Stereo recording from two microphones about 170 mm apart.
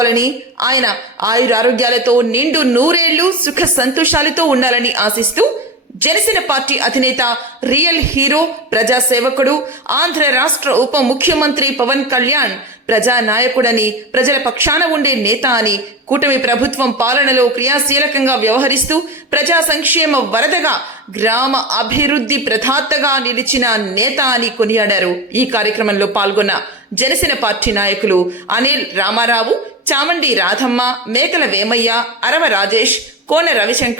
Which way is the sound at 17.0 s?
15° right (ahead or behind).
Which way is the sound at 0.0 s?
20° right (ahead or behind).